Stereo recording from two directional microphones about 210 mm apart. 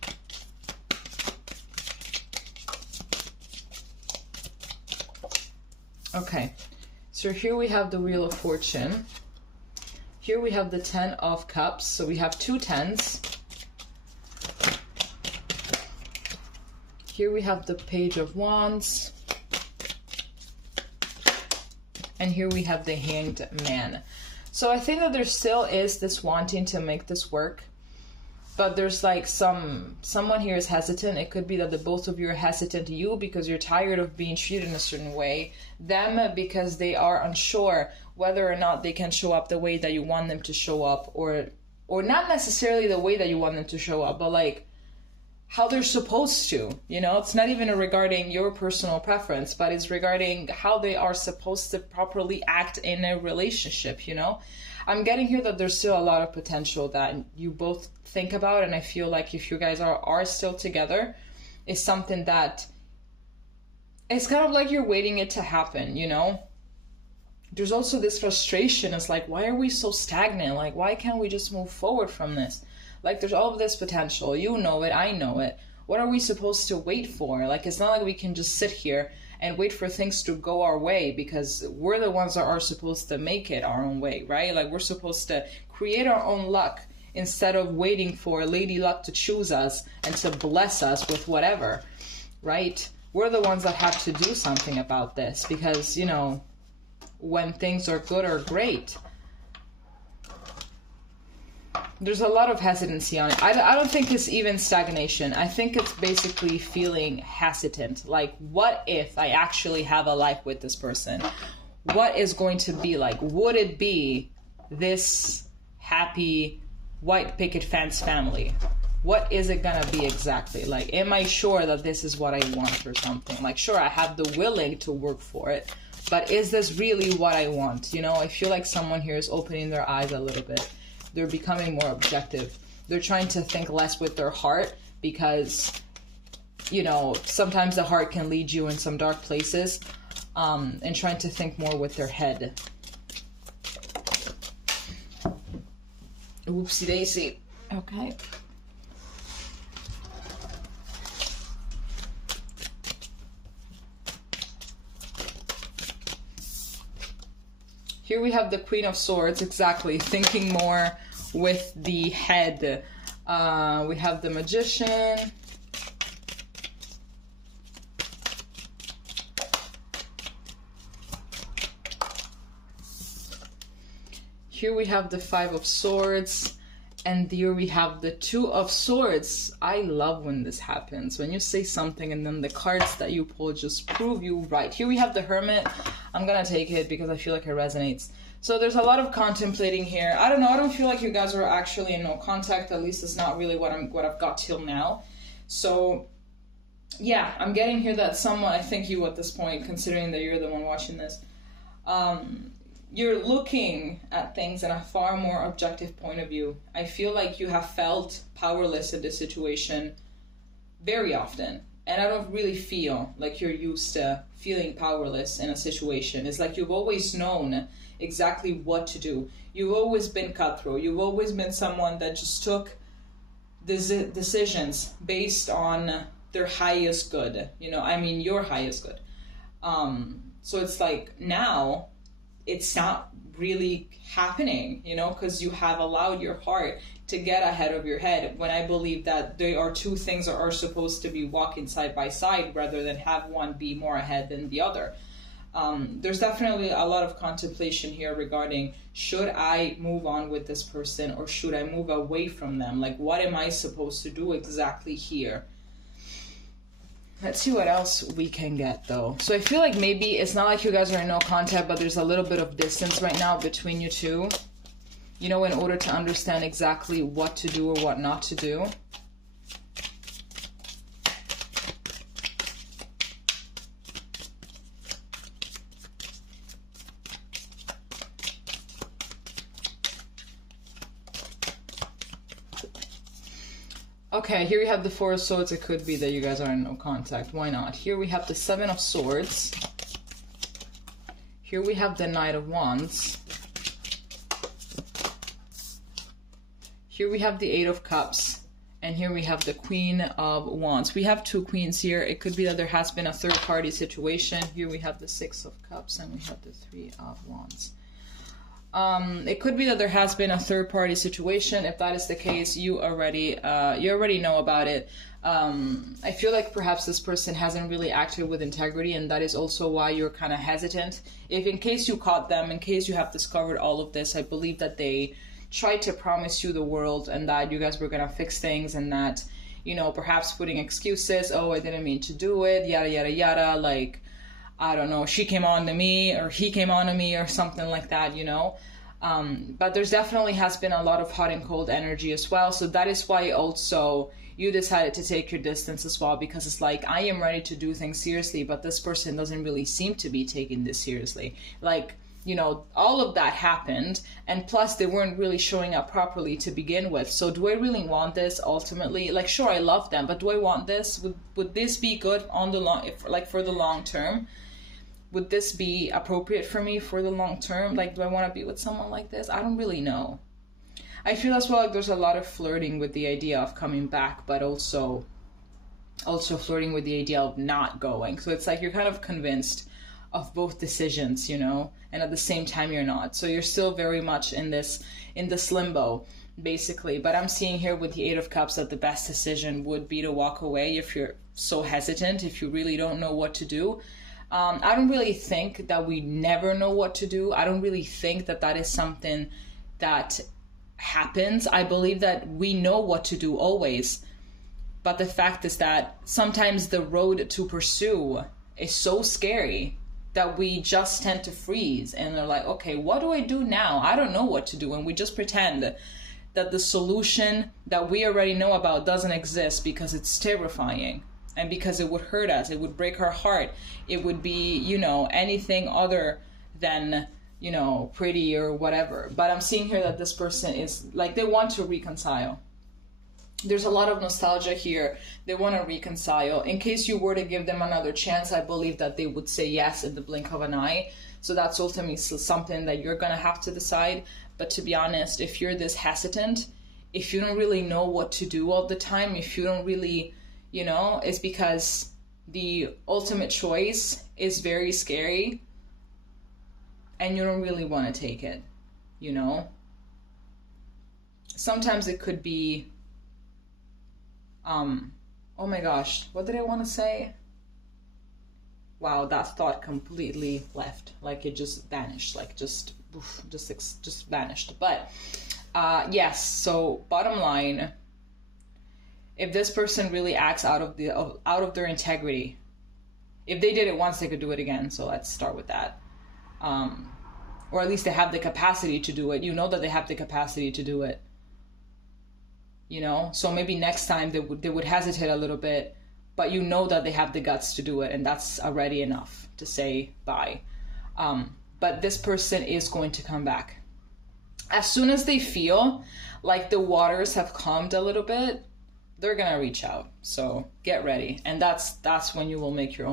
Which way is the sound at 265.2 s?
45° right (ahead or behind).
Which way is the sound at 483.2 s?
45° right (ahead or behind).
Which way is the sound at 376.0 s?
45° right (ahead or behind).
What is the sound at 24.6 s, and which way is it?
Speech, 40° right (ahead or behind).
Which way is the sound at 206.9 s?
50° right (ahead or behind).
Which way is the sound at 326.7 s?
45° right (ahead or behind).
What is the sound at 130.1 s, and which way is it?
Speech, 30° right (ahead or behind).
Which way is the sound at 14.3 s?
25° right (ahead or behind).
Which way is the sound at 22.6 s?
45° right (ahead or behind).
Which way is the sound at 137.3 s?
40° right (ahead or behind).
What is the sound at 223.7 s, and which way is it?
Speech, 50° right (ahead or behind).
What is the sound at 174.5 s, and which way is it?
Speech, 45° right (ahead or behind).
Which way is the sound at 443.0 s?
45° right (ahead or behind).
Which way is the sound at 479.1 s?
45° right (ahead or behind).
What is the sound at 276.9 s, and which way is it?
Shuffling cards, 30° right (ahead or behind).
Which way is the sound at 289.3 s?
30° right (ahead or behind).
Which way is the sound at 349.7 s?
45° right (ahead or behind).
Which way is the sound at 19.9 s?
25° right (ahead or behind).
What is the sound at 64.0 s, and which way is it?
Speech, 45° right (ahead or behind).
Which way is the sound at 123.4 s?
40° right (ahead or behind).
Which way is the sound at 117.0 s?
45° right (ahead or behind).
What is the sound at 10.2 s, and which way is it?
Speech, 45° right (ahead or behind).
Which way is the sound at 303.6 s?
45° right (ahead or behind).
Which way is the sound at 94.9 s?
45° right (ahead or behind).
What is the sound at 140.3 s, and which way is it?
Speech, 45° right (ahead or behind).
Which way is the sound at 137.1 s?
30° right (ahead or behind).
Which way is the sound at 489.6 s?
50° right (ahead or behind).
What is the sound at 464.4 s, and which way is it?
Speech, 50° right (ahead or behind).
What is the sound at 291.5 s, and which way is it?
Speech, 45° right (ahead or behind).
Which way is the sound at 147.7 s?
30° right (ahead or behind).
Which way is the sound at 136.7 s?
40° right (ahead or behind).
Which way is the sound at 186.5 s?
45° right (ahead or behind).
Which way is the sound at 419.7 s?
45° right (ahead or behind).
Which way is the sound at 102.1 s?
45° right (ahead or behind).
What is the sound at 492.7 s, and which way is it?
Speech, 45° right (ahead or behind).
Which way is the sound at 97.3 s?
45° right (ahead or behind).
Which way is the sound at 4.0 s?
25° right (ahead or behind).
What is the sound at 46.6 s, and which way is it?
Speech, 45° right (ahead or behind).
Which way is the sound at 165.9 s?
30° right (ahead or behind).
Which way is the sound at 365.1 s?
45° right (ahead or behind).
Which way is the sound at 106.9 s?
45° right (ahead or behind).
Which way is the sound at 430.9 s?
50° right (ahead or behind).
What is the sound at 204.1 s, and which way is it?
Speech, 50° right (ahead or behind).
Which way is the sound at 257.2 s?
45° right (ahead or behind).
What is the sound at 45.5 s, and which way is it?
Speech, 45° right (ahead or behind).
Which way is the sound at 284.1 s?
45° right (ahead or behind).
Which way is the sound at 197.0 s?
50° right (ahead or behind).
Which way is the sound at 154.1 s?
25° right (ahead or behind).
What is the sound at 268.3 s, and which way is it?
Speech, 35° right (ahead or behind).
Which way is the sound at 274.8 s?
35° right (ahead or behind).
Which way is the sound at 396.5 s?
45° right (ahead or behind).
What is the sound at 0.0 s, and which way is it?
Shuffling cards, 30° right (ahead or behind).